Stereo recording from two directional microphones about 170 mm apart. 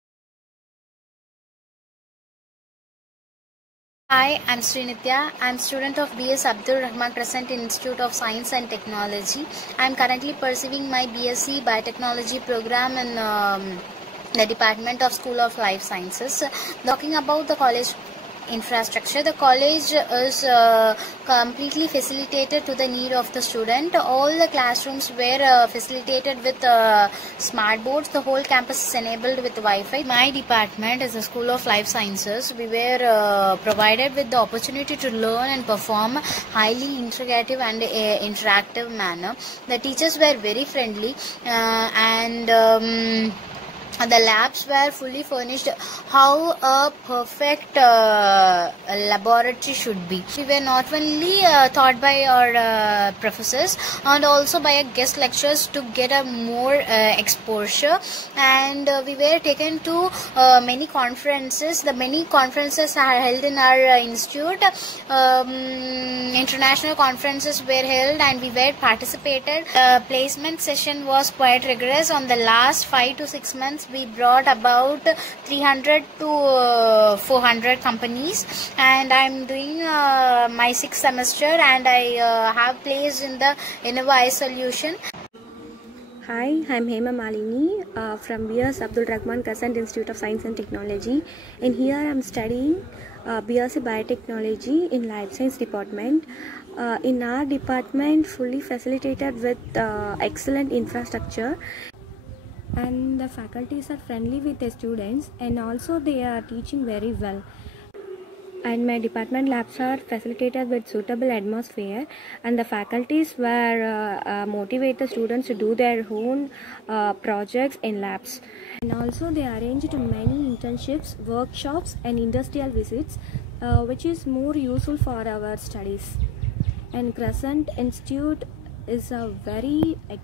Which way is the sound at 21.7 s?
15° left (ahead or behind).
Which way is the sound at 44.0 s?
20° left (ahead or behind).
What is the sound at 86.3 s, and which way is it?
Speech, 15° left (ahead or behind).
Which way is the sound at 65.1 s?
20° left (ahead or behind).